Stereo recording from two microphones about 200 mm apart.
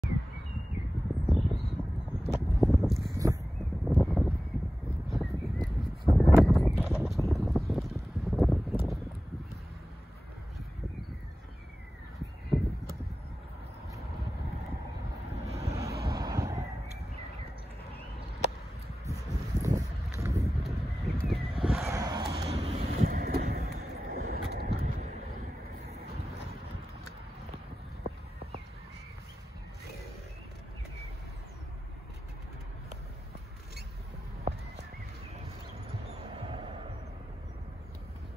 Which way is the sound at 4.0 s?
Centre (ahead or behind).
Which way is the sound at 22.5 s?
30° right (ahead or behind).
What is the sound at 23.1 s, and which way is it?
Vehicle, 50° right (ahead or behind).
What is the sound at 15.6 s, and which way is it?
Vehicle, 15° right (ahead or behind).